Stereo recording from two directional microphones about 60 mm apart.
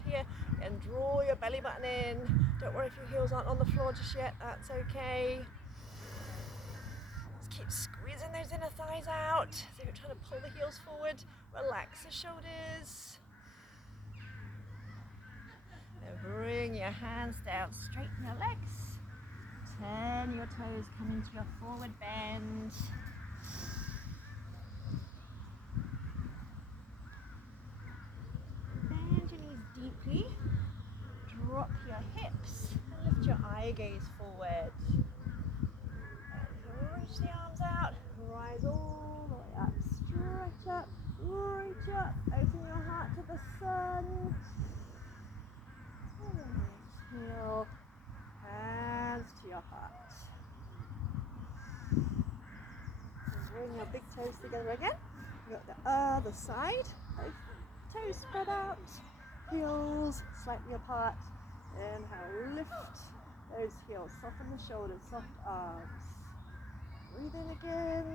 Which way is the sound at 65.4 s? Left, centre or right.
Left.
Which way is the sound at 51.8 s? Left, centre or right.
Left.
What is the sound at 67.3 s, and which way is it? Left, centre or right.
Speech, left.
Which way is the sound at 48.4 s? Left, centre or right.
Left.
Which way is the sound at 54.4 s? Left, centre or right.
Left.